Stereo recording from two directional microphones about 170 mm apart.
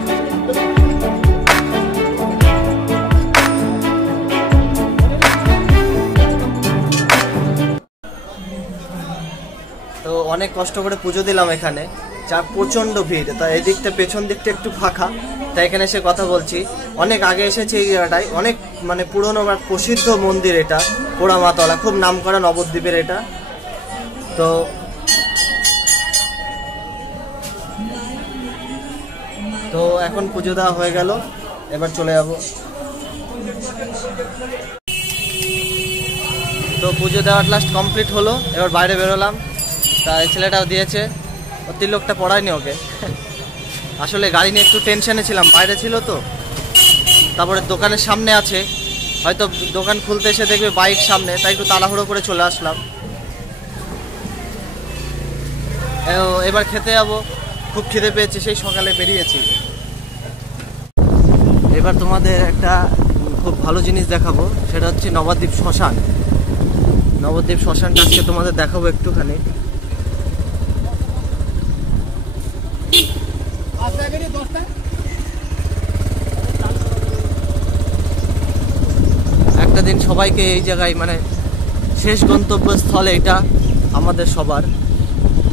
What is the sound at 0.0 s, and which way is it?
Music, centre (ahead or behind).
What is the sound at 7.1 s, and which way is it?
Music, centre (ahead or behind).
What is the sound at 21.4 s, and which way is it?
Speech, 15° left (ahead or behind).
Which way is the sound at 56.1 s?
5° left (ahead or behind).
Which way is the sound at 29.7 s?
5° left (ahead or behind).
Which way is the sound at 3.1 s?
Centre (ahead or behind).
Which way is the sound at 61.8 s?
5° left (ahead or behind).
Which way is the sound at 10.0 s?
10° left (ahead or behind).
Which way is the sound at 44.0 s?
5° left (ahead or behind).